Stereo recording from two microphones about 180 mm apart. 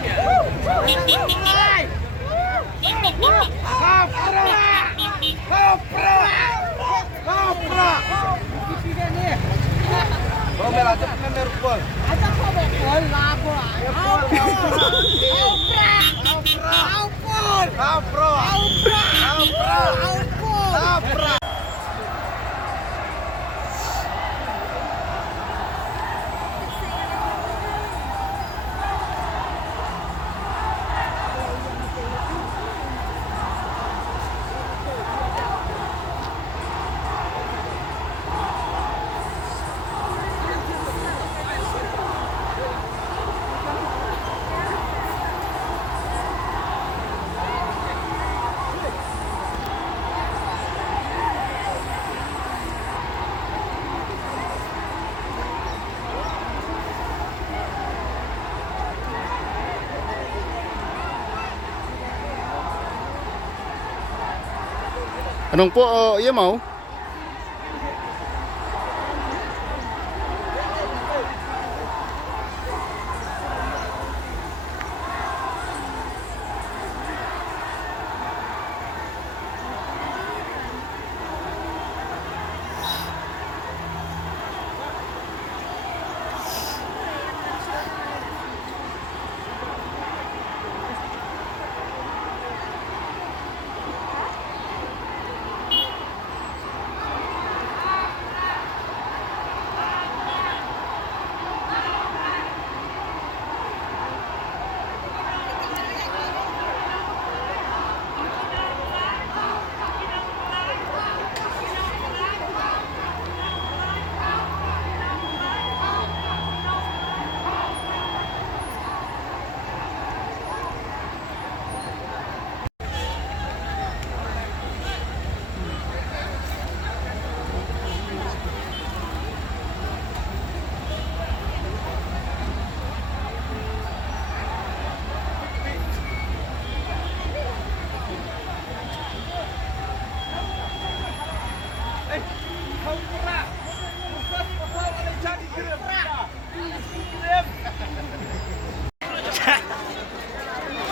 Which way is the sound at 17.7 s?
Centre (ahead or behind).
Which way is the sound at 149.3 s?
35° right (ahead or behind).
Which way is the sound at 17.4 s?
10° left (ahead or behind).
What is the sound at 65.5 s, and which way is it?
Speech, centre (ahead or behind).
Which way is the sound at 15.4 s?
55° left (ahead or behind).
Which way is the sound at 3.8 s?
55° left (ahead or behind).